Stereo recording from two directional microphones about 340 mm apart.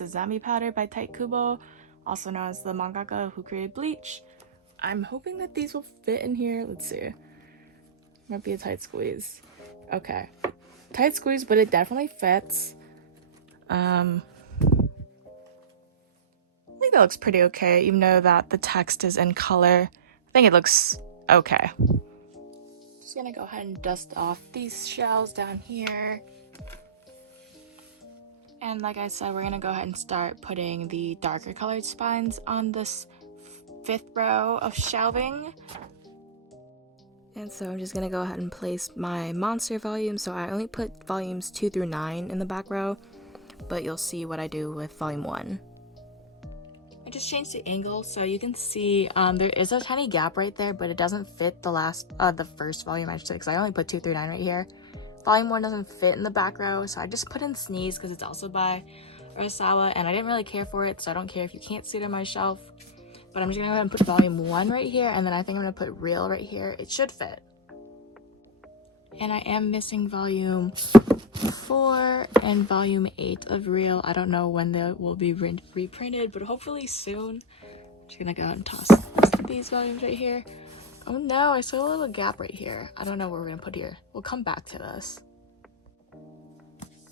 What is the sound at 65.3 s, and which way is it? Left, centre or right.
Speech, centre.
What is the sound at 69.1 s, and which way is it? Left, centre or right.
Speech, centre.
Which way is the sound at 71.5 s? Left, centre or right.
Centre.